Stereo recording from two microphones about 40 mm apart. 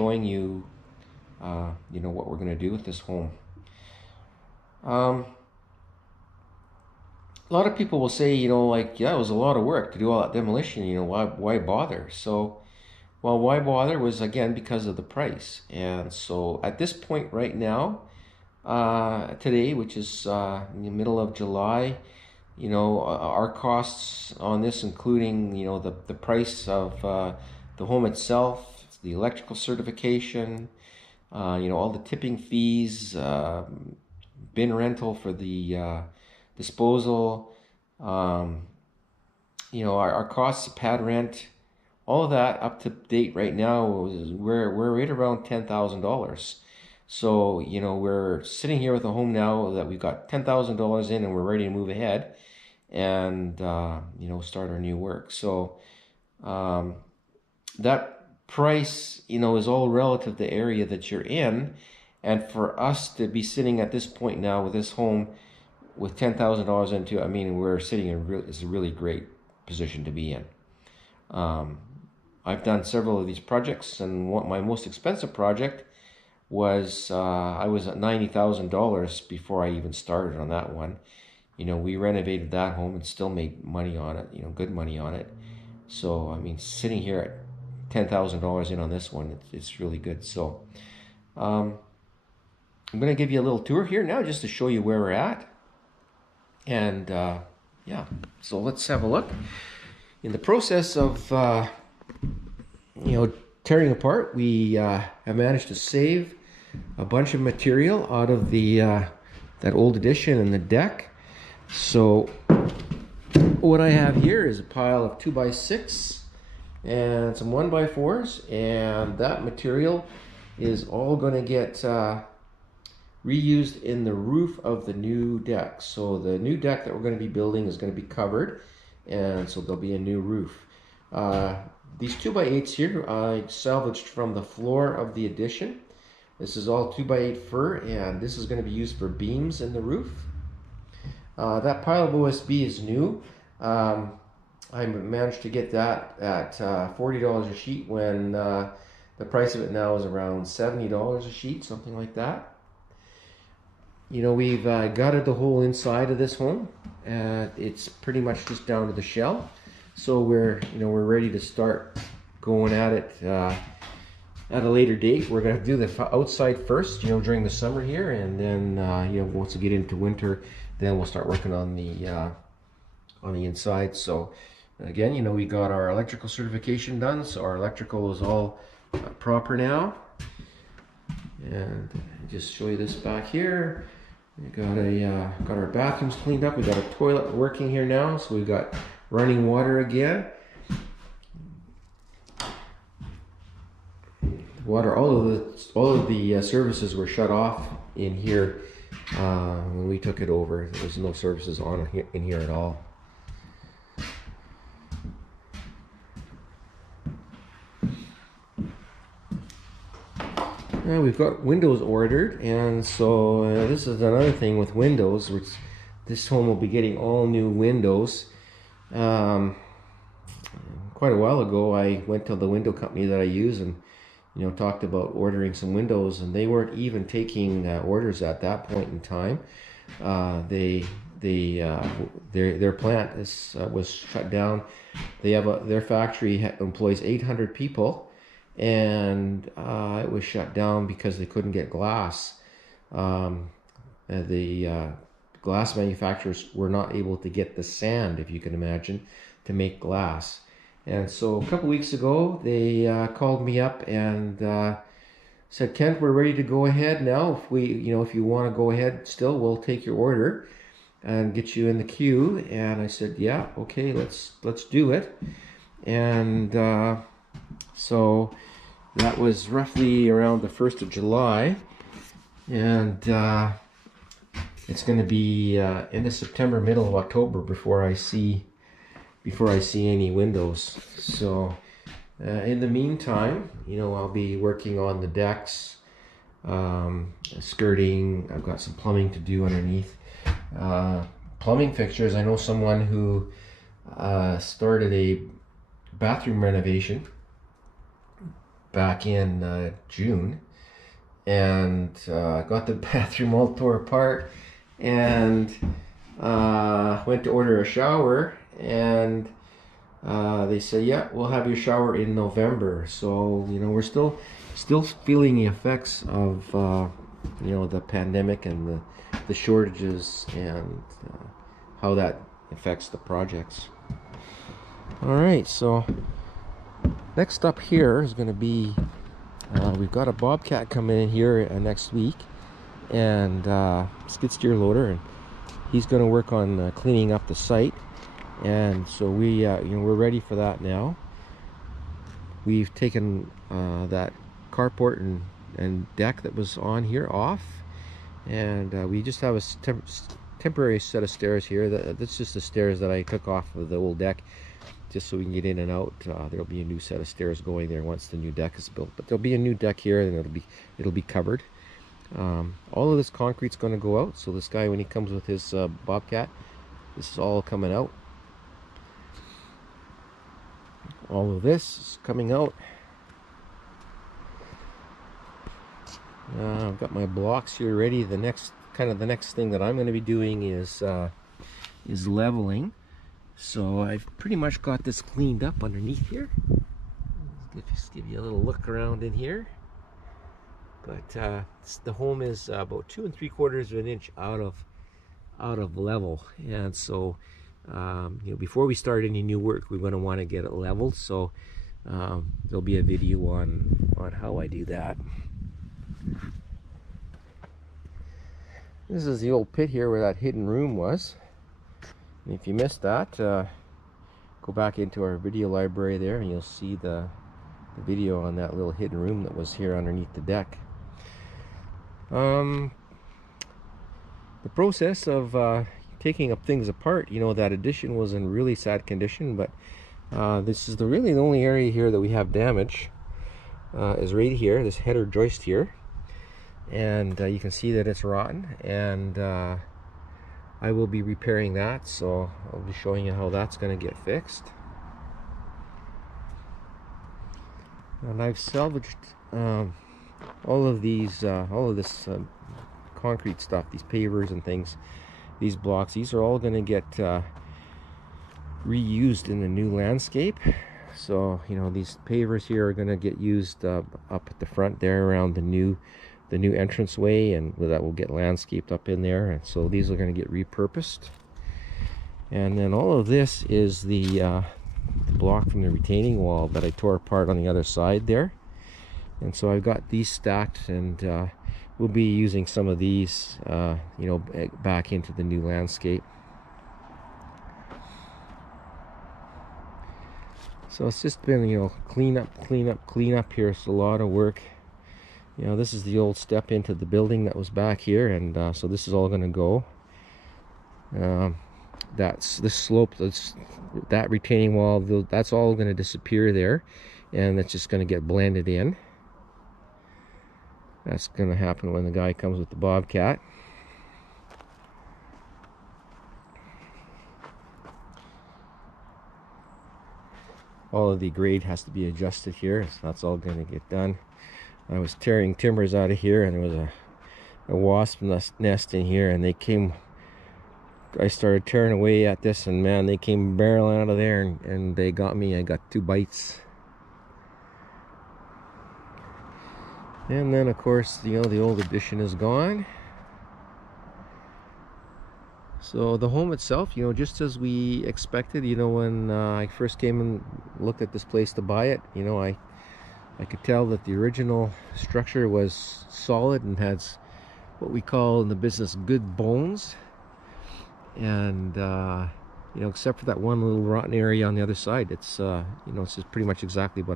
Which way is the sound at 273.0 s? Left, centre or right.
Left.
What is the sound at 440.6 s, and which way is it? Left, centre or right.
Speech, left.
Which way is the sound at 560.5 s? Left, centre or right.
Left.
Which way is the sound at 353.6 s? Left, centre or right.
Left.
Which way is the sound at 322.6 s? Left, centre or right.
Left.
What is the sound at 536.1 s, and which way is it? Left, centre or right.
Speech, right.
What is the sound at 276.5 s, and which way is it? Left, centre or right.
Speech, left.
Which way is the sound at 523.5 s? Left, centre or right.
Left.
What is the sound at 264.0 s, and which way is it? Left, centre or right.
Speech, left.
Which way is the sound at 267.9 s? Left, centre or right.
Left.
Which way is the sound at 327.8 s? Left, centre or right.
Left.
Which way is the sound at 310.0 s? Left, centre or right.
Left.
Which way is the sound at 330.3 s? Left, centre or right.
Left.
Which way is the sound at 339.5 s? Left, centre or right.
Left.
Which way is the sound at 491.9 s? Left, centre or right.
Left.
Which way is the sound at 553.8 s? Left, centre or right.
Left.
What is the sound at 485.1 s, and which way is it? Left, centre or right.
Speech, left.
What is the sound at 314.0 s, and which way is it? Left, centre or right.
Speech, left.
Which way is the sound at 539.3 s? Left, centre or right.
Left.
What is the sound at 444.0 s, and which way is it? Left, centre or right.
Speech, left.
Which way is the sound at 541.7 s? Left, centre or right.
Left.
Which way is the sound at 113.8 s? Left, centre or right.
Left.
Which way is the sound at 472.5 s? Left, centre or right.
Left.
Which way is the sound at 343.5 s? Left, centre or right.
Left.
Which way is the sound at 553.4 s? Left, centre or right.
Left.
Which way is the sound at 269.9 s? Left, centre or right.
Left.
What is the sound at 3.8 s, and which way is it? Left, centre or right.
Gasp, left.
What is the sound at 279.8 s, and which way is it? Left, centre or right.
Speech, left.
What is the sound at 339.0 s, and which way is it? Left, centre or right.
Speech, left.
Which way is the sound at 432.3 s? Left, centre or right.
Left.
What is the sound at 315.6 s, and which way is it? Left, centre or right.
Speech, left.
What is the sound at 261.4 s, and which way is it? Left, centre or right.
Speech, left.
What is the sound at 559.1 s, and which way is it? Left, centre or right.
Speech, left.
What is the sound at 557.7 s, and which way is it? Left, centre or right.
Speech, left.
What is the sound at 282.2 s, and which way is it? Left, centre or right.
Speech, left.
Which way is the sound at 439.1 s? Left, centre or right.
Left.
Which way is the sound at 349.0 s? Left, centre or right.
Left.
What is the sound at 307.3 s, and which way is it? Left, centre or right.
Speech, left.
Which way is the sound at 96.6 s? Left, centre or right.
Left.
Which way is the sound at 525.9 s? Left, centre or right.
Left.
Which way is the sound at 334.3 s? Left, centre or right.
Left.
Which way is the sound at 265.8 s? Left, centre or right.
Left.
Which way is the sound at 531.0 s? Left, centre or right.
Left.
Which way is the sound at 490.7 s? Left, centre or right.
Left.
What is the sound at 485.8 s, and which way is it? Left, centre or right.
Speech, left.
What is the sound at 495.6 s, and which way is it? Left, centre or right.
Speech, left.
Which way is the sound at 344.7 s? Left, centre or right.
Left.